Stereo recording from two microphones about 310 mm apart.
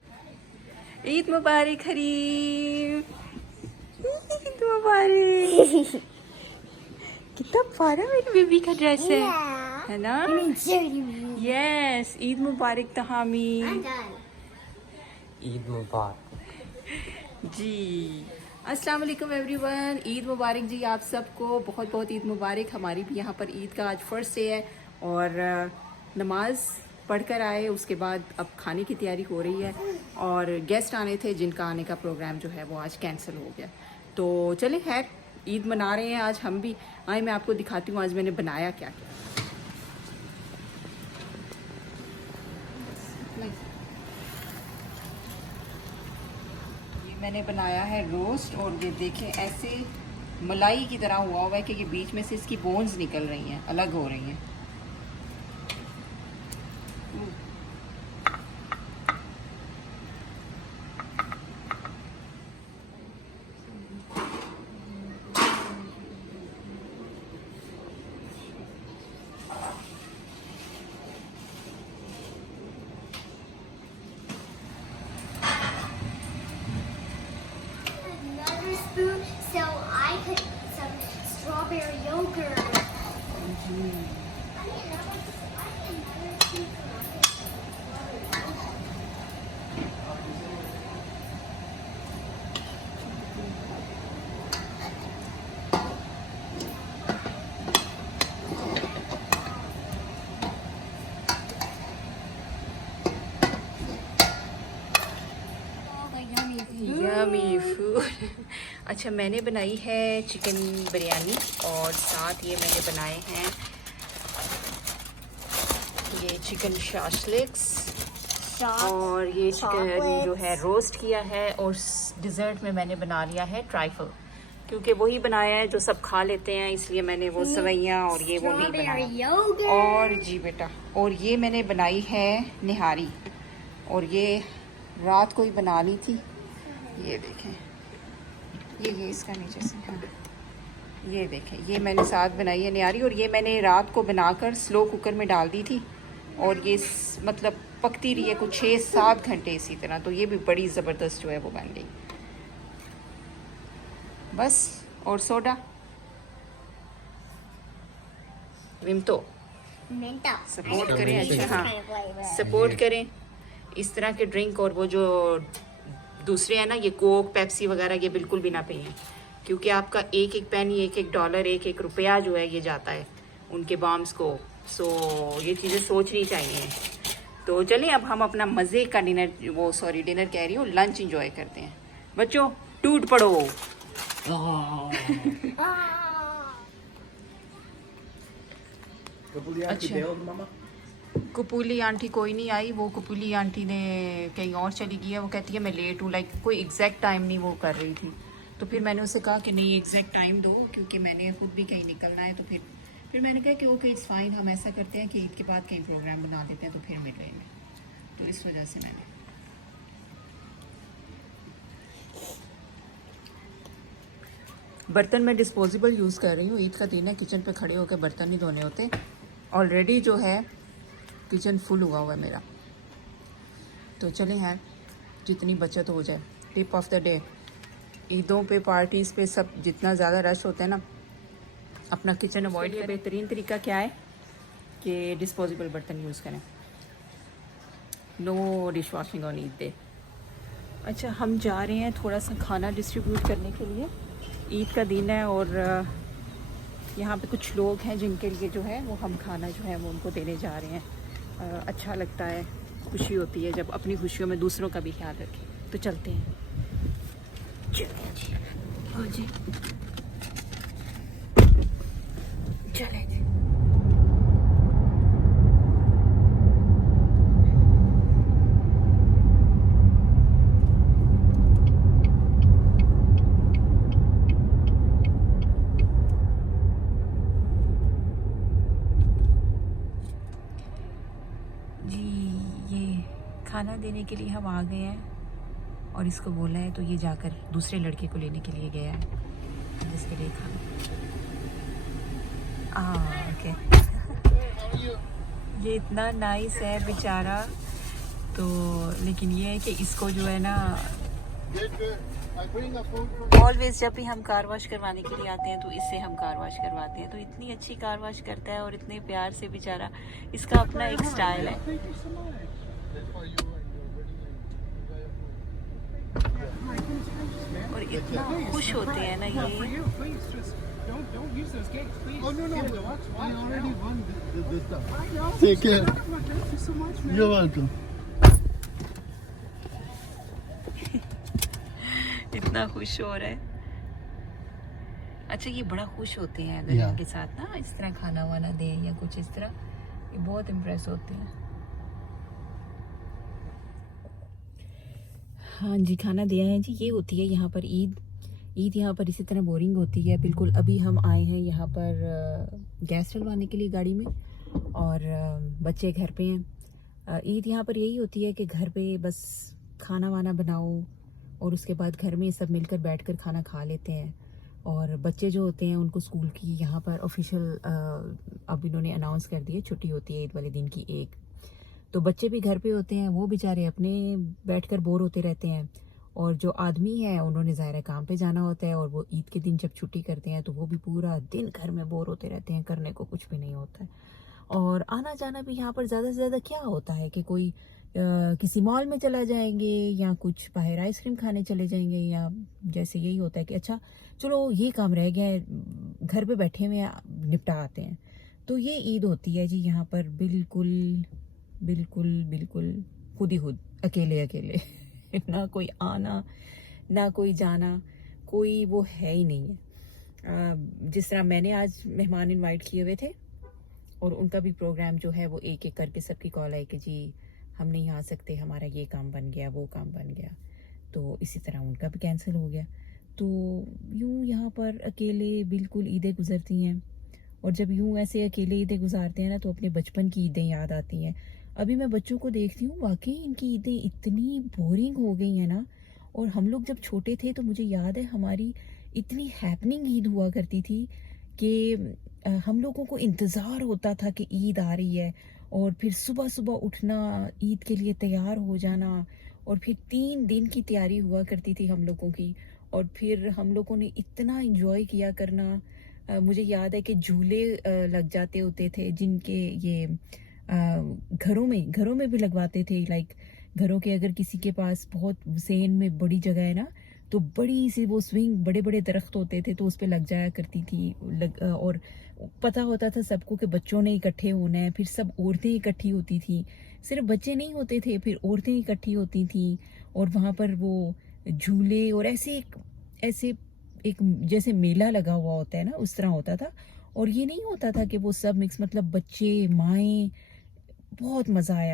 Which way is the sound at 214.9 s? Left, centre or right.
Centre.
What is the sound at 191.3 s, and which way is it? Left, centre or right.
A woman's voice, centre.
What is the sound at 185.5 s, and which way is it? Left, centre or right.
Child singing, left.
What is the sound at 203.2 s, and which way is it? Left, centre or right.
A woman's voice, right.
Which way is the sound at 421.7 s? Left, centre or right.
Centre.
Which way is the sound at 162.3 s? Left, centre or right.
Centre.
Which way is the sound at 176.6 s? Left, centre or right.
Centre.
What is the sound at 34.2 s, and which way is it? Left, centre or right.
A woman's voice, centre.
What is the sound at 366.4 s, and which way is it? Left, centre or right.
Speech, centre.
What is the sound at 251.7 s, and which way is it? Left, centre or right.
Speech, centre.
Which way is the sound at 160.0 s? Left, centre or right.
Left.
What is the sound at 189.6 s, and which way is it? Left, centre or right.
A woman's voice, centre.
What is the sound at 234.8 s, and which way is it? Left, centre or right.
Speech, centre.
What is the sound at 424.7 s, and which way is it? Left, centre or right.
Speech, centre.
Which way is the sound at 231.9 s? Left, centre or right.
Centre.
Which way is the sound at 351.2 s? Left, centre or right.
Centre.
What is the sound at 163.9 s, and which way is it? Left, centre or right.
A woman's voice, centre.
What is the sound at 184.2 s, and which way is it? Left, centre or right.
Mantra, left.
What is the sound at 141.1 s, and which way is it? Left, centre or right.
A woman's voice, centre.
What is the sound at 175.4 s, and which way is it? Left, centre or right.
A woman's voice, centre.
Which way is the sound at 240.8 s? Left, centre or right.
Centre.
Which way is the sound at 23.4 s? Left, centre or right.
Centre.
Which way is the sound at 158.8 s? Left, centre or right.
Centre.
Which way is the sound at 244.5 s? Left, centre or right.
Centre.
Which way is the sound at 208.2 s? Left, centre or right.
Right.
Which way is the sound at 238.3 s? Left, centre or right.
Centre.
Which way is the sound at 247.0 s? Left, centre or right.
Centre.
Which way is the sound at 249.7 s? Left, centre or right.
Centre.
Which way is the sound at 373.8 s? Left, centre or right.
Centre.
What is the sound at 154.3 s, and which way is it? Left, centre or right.
A woman's voice, centre.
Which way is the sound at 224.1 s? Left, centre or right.
Centre.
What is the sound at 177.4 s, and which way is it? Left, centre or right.
A woman's voice, centre.